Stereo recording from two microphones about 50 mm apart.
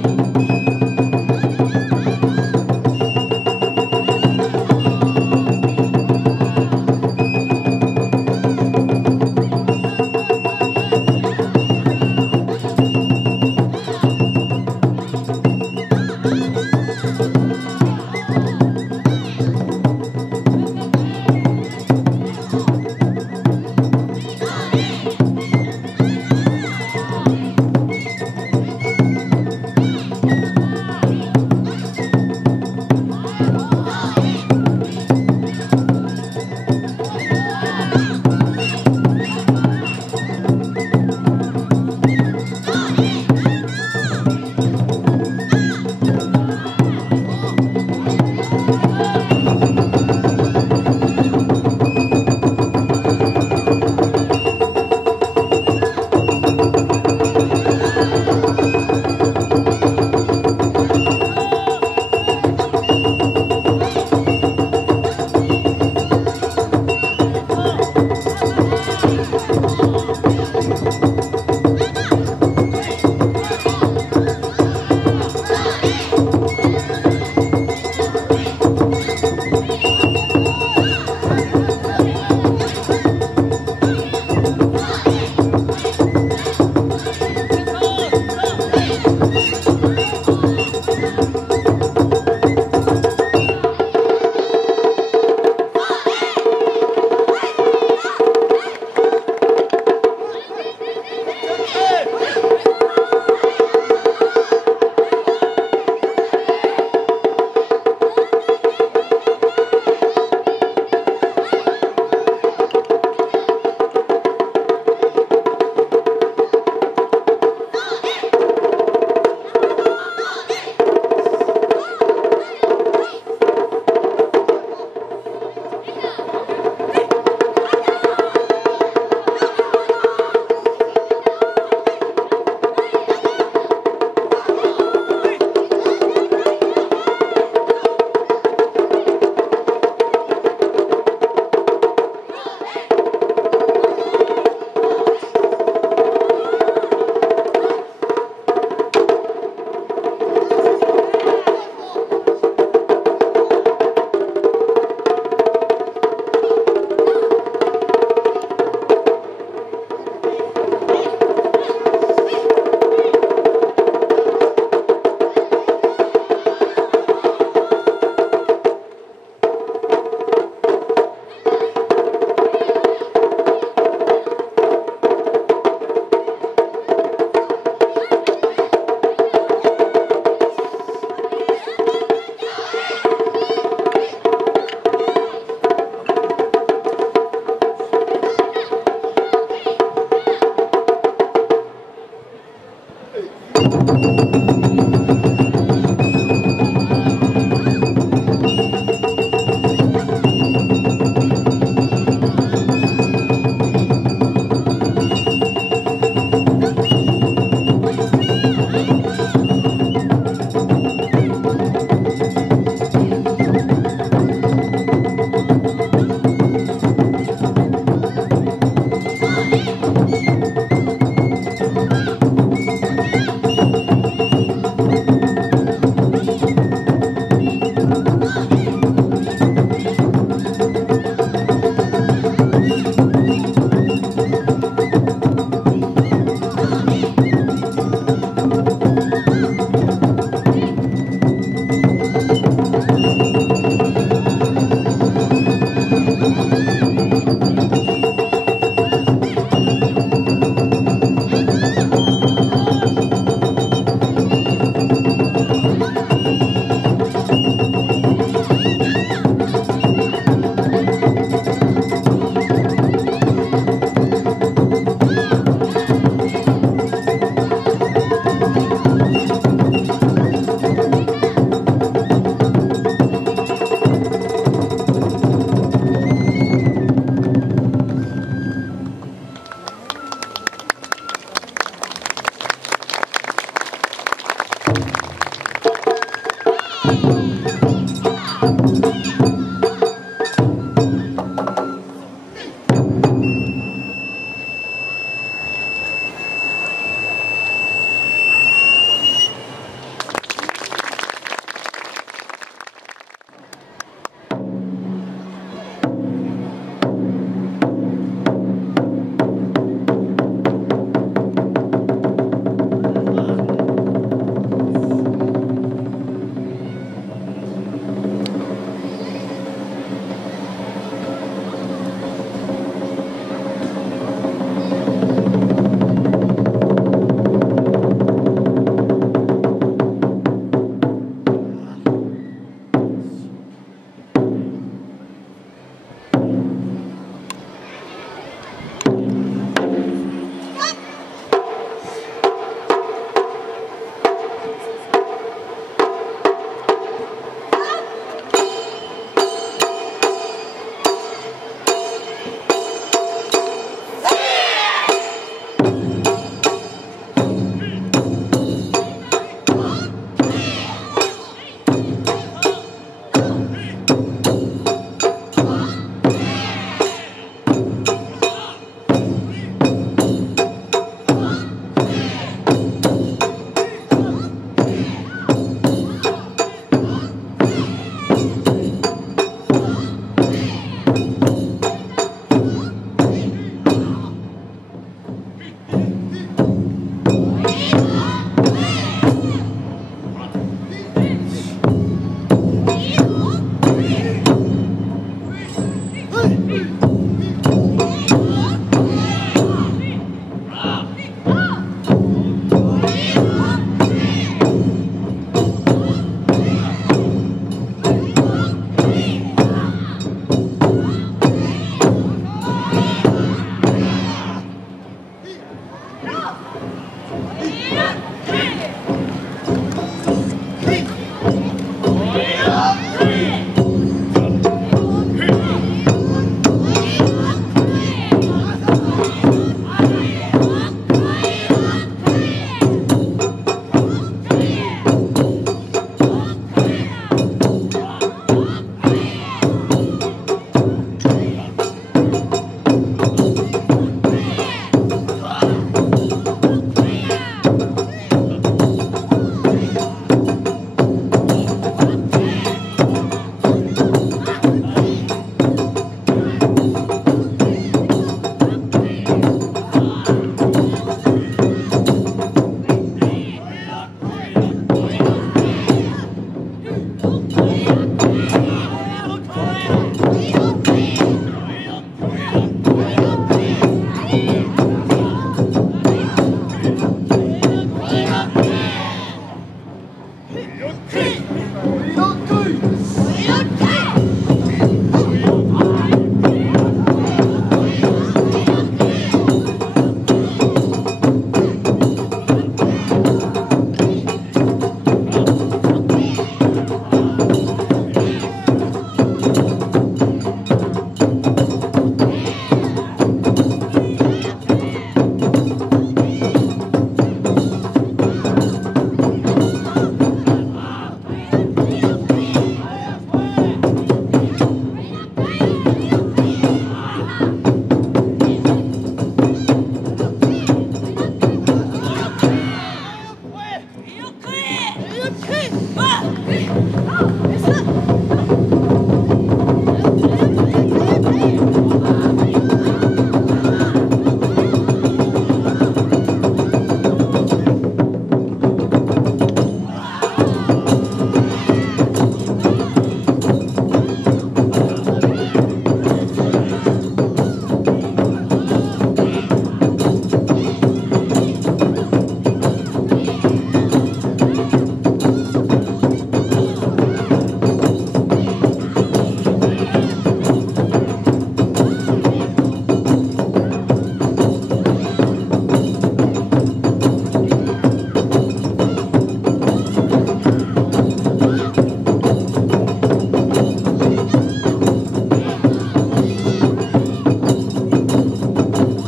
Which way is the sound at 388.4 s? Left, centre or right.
Centre.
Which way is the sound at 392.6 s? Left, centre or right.
Left.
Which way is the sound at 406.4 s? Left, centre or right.
Left.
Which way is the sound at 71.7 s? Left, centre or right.
Centre.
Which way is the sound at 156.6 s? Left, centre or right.
Left.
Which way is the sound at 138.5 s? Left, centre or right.
Left.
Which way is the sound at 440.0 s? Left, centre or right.
Left.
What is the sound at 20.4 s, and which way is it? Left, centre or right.
Music, centre.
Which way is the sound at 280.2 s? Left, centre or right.
Right.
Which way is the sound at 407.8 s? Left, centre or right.
Left.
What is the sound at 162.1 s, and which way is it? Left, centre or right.
Music, centre.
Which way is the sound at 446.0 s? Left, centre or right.
Left.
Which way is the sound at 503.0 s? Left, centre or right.
Left.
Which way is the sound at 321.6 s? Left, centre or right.
Left.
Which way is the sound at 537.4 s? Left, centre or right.
Centre.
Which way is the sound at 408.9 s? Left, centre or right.
Centre.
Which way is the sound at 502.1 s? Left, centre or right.
Left.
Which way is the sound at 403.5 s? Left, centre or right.
Left.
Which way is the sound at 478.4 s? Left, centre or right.
Centre.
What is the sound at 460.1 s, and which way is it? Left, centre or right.
Music, left.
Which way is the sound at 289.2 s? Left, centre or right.
Left.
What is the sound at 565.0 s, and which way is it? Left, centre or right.
Music, left.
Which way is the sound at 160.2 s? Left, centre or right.
Centre.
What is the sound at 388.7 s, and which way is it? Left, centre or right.
Music, centre.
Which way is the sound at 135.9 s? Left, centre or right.
Left.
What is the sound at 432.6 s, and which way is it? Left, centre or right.
Music, left.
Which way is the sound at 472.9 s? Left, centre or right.
Centre.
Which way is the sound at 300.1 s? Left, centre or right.
Left.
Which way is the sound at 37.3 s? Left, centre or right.
Left.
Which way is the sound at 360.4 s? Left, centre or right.
Left.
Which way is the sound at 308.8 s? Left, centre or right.
Centre.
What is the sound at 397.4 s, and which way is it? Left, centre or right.
Music, left.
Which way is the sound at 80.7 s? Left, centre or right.
Centre.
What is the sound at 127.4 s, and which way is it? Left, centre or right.
Music, centre.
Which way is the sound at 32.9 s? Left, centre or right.
Centre.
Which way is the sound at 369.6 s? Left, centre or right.
Left.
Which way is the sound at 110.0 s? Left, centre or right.
Centre.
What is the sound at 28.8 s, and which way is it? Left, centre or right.
Music, centre.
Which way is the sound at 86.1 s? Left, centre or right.
Left.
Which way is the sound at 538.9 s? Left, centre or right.
Left.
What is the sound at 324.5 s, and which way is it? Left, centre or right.
Music, centre.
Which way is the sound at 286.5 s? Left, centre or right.
Left.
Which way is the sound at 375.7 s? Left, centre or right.
Left.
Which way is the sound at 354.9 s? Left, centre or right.
Left.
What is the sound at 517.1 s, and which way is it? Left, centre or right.
Music, left.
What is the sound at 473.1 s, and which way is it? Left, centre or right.
Music, left.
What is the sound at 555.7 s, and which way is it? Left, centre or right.
Music, left.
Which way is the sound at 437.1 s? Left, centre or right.
Left.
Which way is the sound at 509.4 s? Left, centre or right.
Left.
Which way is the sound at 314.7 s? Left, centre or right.
Centre.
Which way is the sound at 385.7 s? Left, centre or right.
Left.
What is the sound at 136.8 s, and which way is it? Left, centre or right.
Music, centre.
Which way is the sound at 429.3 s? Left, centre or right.
Left.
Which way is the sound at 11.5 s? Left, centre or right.
Centre.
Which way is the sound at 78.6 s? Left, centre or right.
Left.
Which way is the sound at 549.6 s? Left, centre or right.
Left.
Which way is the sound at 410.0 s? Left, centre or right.
Left.